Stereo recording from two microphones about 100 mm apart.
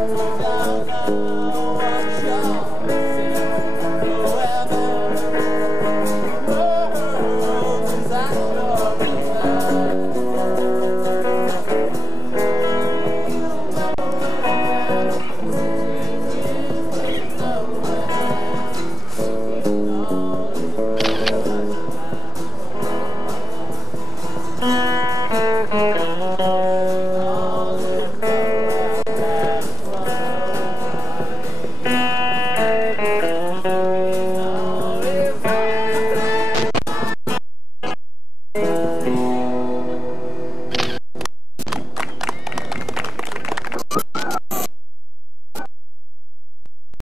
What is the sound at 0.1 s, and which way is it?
Music, 35° right (ahead or behind).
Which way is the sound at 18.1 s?
40° right (ahead or behind).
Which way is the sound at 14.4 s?
40° right (ahead or behind).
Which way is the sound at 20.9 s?
Centre (ahead or behind).